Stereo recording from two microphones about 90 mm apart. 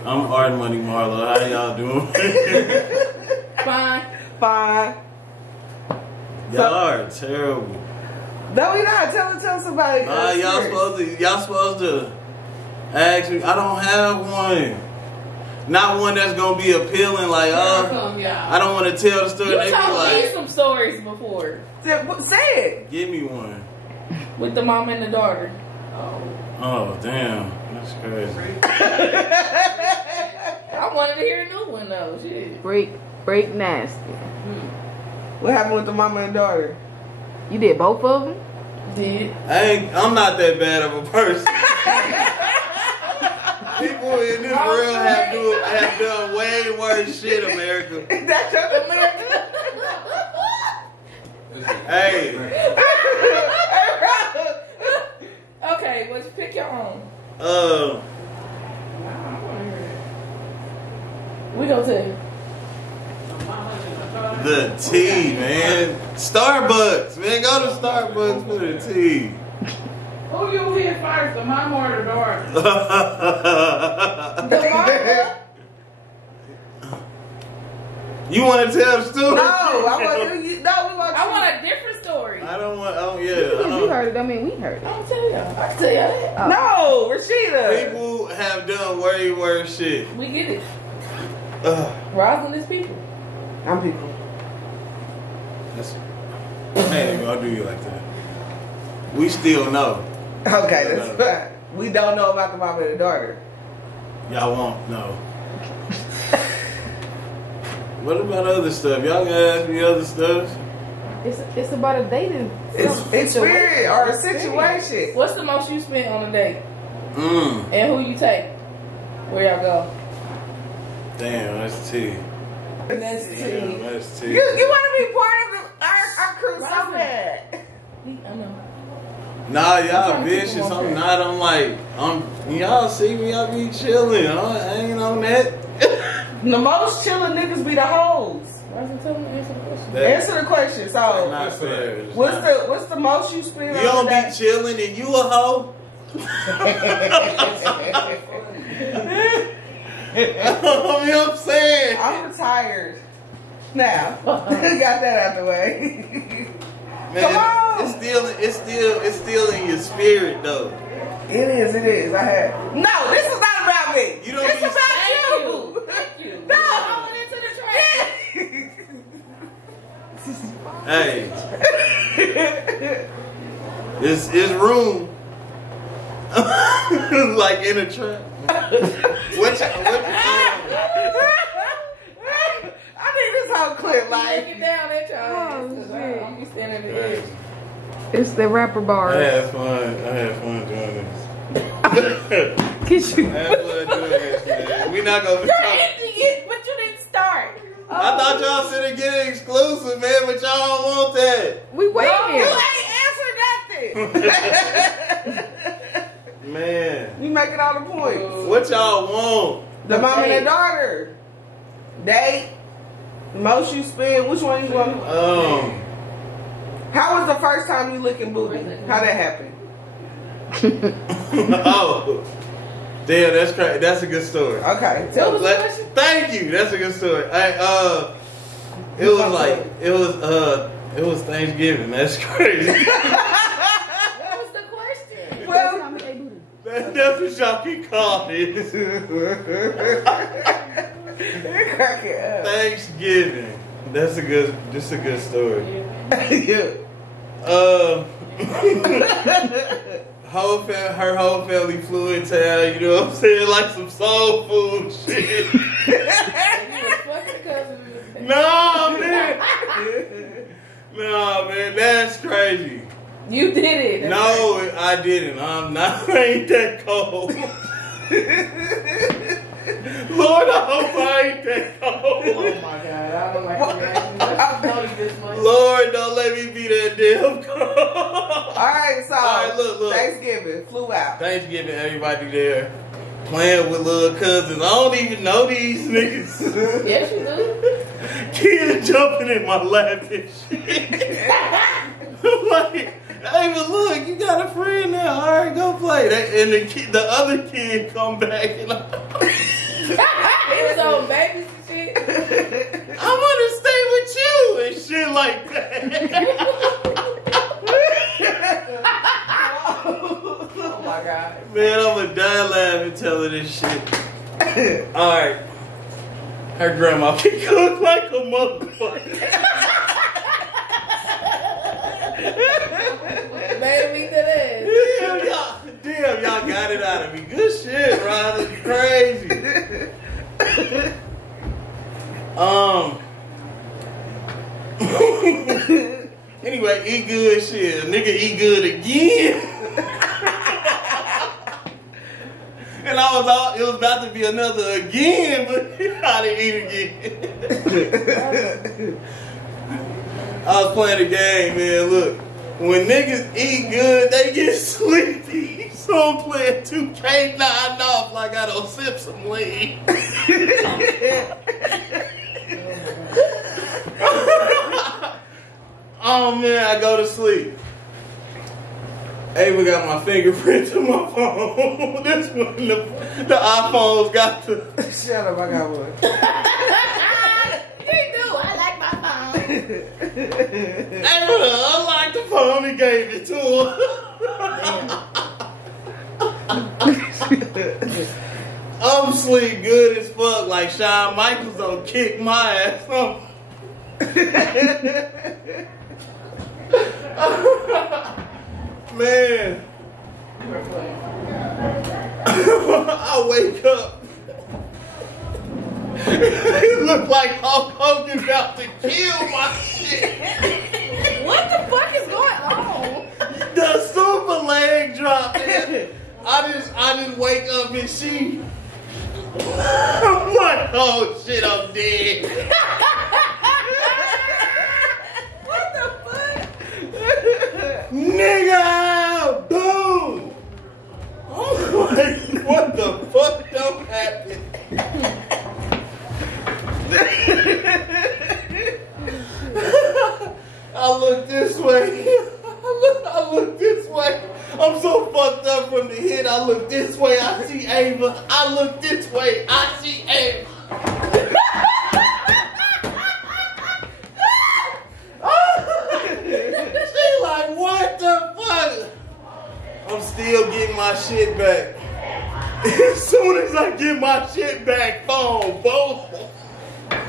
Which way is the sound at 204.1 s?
20° left (ahead or behind).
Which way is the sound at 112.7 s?
25° left (ahead or behind).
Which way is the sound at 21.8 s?
20° left (ahead or behind).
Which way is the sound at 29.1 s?
20° left (ahead or behind).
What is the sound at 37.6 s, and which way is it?
A man's voice, 15° right (ahead or behind).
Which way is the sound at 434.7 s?
20° left (ahead or behind).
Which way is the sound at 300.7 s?
20° left (ahead or behind).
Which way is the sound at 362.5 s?
20° left (ahead or behind).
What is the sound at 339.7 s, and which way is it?
Chuckle, 20° left (ahead or behind).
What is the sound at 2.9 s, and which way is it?
Chuckle, 20° left (ahead or behind).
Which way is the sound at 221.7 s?
10° right (ahead or behind).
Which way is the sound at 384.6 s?
15° right (ahead or behind).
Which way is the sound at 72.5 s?
5° right (ahead or behind).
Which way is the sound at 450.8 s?
20° left (ahead or behind).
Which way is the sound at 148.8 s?
25° left (ahead or behind).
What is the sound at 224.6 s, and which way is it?
A man's voice, 20° left (ahead or behind).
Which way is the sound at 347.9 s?
20° left (ahead or behind).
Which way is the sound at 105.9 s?
20° right (ahead or behind).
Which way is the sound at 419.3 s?
15° right (ahead or behind).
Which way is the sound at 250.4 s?
5° right (ahead or behind).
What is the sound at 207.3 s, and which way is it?
A woman's voice, 20° left (ahead or behind).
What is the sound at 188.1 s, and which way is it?
A man's voice, 15° right (ahead or behind).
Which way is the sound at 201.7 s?
20° left (ahead or behind).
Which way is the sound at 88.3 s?
5° right (ahead or behind).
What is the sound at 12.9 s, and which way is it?
Speech, 5° right (ahead or behind).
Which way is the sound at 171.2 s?
20° right (ahead or behind).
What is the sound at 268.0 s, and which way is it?
Chuckle, 20° left (ahead or behind).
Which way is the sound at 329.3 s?
20° left (ahead or behind).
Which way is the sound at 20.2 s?
20° right (ahead or behind).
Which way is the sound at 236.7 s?
10° right (ahead or behind).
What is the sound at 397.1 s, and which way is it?
Laughter, 20° right (ahead or behind).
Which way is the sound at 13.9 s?
20° right (ahead or behind).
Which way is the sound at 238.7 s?
20° left (ahead or behind).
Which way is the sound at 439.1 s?
15° right (ahead or behind).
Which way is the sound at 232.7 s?
20° left (ahead or behind).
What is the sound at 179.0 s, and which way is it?
Chuckle, 20° left (ahead or behind).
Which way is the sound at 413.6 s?
15° right (ahead or behind).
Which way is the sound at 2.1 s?
20° left (ahead or behind).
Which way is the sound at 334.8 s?
15° right (ahead or behind).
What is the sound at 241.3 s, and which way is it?
Speech, 20° left (ahead or behind).